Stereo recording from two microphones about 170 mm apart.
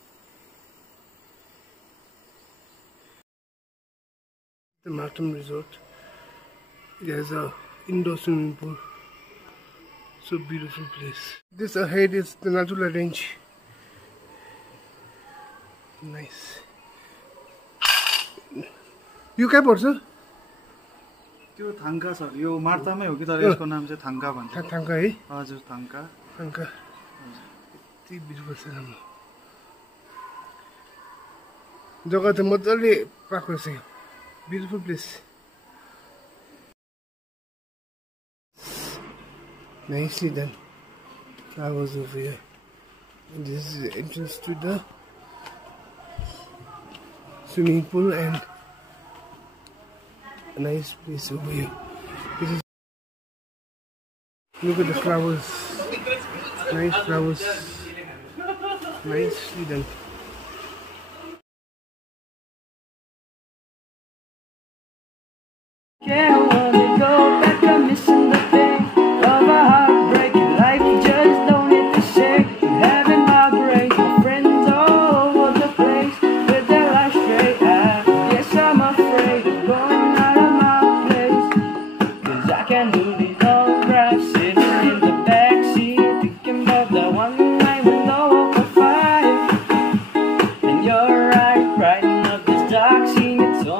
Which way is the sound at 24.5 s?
5° left (ahead or behind).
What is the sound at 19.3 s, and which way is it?
Speech, centre (ahead or behind).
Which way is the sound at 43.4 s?
25° right (ahead or behind).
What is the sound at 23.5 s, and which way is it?
A man's voice, 10° right (ahead or behind).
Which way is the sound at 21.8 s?
55° right (ahead or behind).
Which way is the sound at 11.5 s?
Centre (ahead or behind).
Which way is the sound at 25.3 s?
30° right (ahead or behind).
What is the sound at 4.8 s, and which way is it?
Speech, centre (ahead or behind).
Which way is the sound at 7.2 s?
5° left (ahead or behind).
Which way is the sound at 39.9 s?
20° right (ahead or behind).